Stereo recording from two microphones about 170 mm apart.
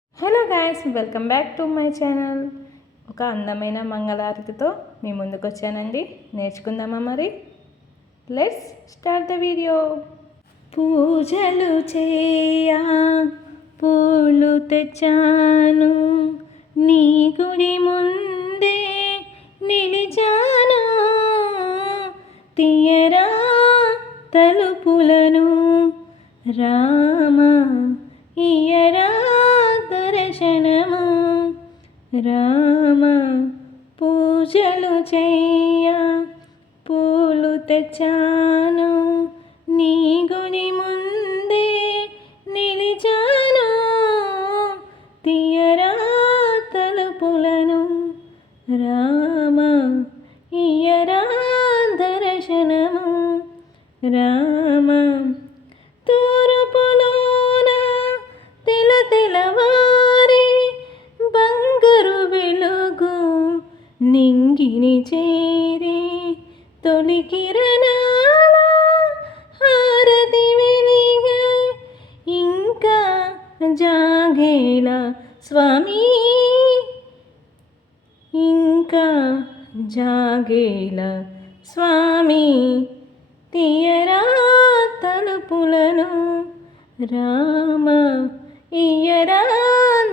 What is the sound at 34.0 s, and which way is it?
Music, 30° left (ahead or behind).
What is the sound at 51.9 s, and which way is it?
Humming, 30° left (ahead or behind).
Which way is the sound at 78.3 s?
25° left (ahead or behind).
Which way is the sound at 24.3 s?
35° left (ahead or behind).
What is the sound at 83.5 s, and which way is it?
Humming, 25° left (ahead or behind).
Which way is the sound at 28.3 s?
35° left (ahead or behind).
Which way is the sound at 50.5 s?
30° left (ahead or behind).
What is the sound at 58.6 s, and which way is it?
Singing, 25° left (ahead or behind).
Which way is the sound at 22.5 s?
40° left (ahead or behind).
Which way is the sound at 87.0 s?
25° left (ahead or behind).